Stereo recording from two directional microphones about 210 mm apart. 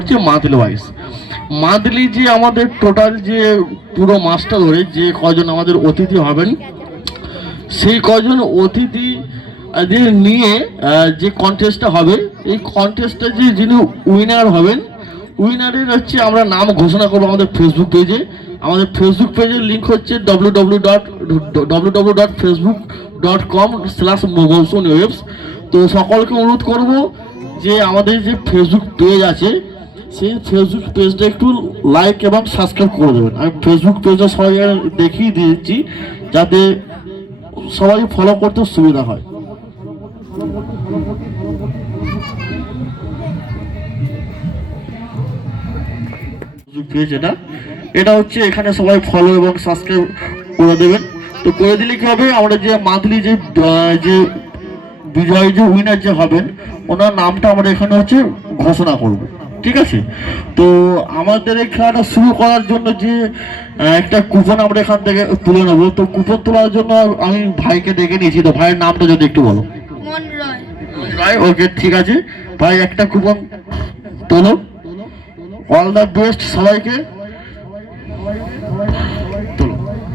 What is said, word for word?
হচ্ছে monthly wise. Monthly যে আমাদের টোটাল যে পুরো মাসটা ধরে যে কজন আমাদের অতিথি হবেন সেই কজন অতিথি নিয়ে যে কন্টেস্টটা হবে, এই কন্টেস্টটা যে যিনি উইনার হবেন উইনারের হচ্ছে আমরা নাম ঘোষণা করবো আমাদের ফেসবুক পেজে। আমাদের ফেসবুক পেজের লিঙ্ক হচ্ছে W W dot W W dot Facebook dot com slash মৌসুমী ওয়েবস। তো সকলকে অনুরোধ করব যে আমাদের যে ফেসবুক পেজ আছে সেই ফেসবুক পেজটা একটু লাইক এবং সাবস্ক্রাইব করে দেবেন। আমি ফেসবুক পেজটা সবাই দেখিয়ে দিয়েছি যাতে সবাই ফলো করতে সুবিধা হয়। পেজ এটা এটা হচ্ছে এখানে সবাই ফলো এবং সাবস্ক্রাইব করে দেবেন। তো করে দিলে কি হবে, আমরা যে মান্থলি যে যে বিজয় যে উইনার যে হবেন ওনার নামটা আমরা এখানে হচ্ছে ঘোষণা করব, ঠিক আছে। তো আমাদের এই খেলাটা শুরু করার জন্য যে একটা কুপন আমরা এখান থেকে তুলে নেবো। তো কুপন তোলার জন্য আমি ভাইকে ডেকে নিয়েছি। তো ভাইয়ের নামটা যদি একটু বলো। রায়, ওকে ঠিক আছে ভাই, একটা কুপন তোলো। অল দ্য বেস্ট সবাইকে।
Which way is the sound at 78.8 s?
20° left (ahead or behind).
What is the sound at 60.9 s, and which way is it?
A man's voice, 40° left (ahead or behind).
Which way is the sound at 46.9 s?
45° left (ahead or behind).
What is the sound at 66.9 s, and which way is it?
A man's voice, 15° left (ahead or behind).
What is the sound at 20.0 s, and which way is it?
A man's voice, 15° left (ahead or behind).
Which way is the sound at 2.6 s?
15° left (ahead or behind).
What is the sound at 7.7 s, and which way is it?
A man's voice, 20° left (ahead or behind).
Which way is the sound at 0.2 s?
20° right (ahead or behind).